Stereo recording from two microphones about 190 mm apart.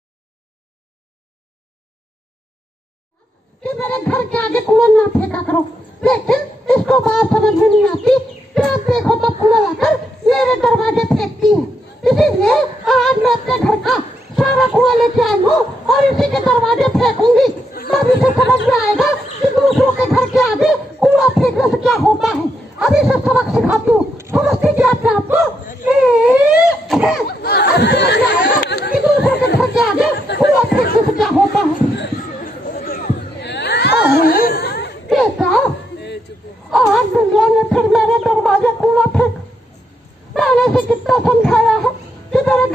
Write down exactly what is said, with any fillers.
कि मेरे घर के आगे कूड़ा ना फेंका करो, लेकिन इसको बात समझ में नहीं आती। जब देखो तो कूड़ा लाकर मेरे दरवाजे फेंकती है। इसीलिए आज मैं अपने घर का सारा कूड़ा लेके आई हूँ और इसी के दरवाजे फेंकूंगी। तब इसे समझ में आएगा कि दूसरों के घर के आगे कूड़ा फेंकने से क्या होता है। अभी इसे सबक सिखाती हूँ, समझती थी अपने आप को कि दूसरों के घर के आगे कूड़ा फेंकने से क्या होता है। बेटा, आज दुनिया ने फिर मेरे दरवाजे कूड़ा फेंक। मैंने इसे कितना समझाया है कि मेरे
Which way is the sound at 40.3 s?
Centre (ahead or behind).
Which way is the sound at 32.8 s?
50° left (ahead or behind).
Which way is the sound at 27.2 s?
55° left (ahead or behind).